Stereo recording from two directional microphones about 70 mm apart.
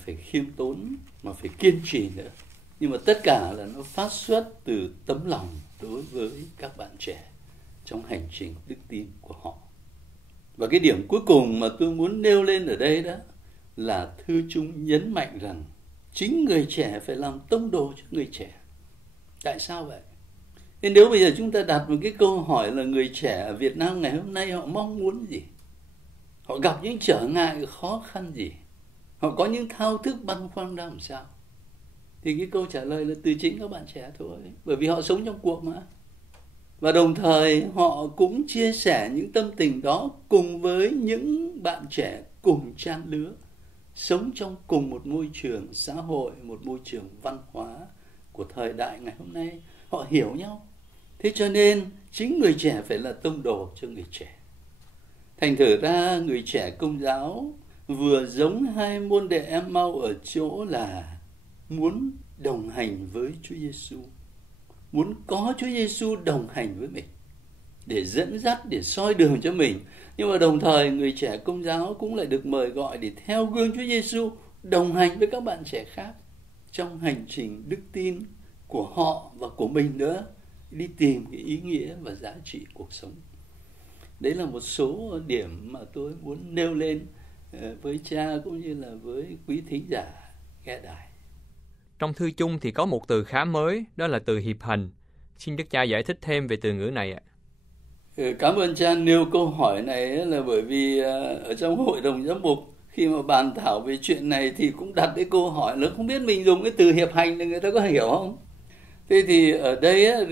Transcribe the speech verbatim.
phải khiêm tốn, mà phải kiên trì nữa. Nhưng mà tất cả là nó phát xuất từ tấm lòng đối với các bạn trẻ trong hành trình đức tin của họ. Và cái điểm cuối cùng mà tôi muốn nêu lên ở đây đó là thư chung nhấn mạnh rằng chính người trẻ phải làm tông đồ cho người trẻ. Tại sao vậy? Nên nếu bây giờ chúng ta đặt một cái câu hỏi là người trẻ ở Việt Nam ngày hôm nay họ mong muốn gì? Họ gặp những trở ngại, khó khăn gì? Họ có những thao thức băn khoăn ra làm sao? Thì cái câu trả lời là từ chính các bạn trẻ thôi. Bởi vì họ sống trong cuộc mà. Và đồng thời họ cũng chia sẻ những tâm tình đó cùng với những bạn trẻ cùng trang lứa, sống trong cùng một môi trường xã hội, một môi trường văn hóa của thời đại ngày hôm nay. Họ hiểu nhau. Thế cho nên chính người trẻ phải là tông đồ cho người trẻ. Thành thử ra người trẻ Công giáo vừa giống hai môn đệ Em-mau ở chỗ là muốn đồng hành với Chúa Giêsu, muốn có Chúa Giêsu đồng hành với mình để dẫn dắt, để soi đường cho mình. Nhưng mà đồng thời người trẻ Công giáo cũng lại được mời gọi để theo gương Chúa Giêsu, đồng hành với các bạn trẻ khác trong hành trình đức tin của họ và của mình nữa, đi tìm cái ý nghĩa và giá trị cuộc sống. Đấy là một số điểm mà tôi muốn nêu lên với cha cũng như là với quý thính giả nghe đài. Trong thư chung thì có một từ khá mới, đó là từ hiệp hành. Xin Đức cha giải thích thêm về từ ngữ này ạ. Cảm ơn cha nêu câu hỏi này là bởi vì ở trong hội đồng giám mục khi mà bàn thảo về chuyện này thì cũng đặt cái câu hỏi là không biết mình dùng cái từ hiệp hành thì người ta có hiểu không? Thế thì ở đây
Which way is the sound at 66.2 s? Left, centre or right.
Right.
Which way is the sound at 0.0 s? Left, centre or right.
Right.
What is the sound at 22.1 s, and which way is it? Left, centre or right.
Speech, right.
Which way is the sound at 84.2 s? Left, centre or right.
Right.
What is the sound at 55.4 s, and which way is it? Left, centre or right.
Speech, right.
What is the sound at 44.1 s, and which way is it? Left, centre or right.
Speech, right.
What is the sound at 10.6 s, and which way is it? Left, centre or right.
Speech, right.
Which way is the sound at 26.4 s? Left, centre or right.
Right.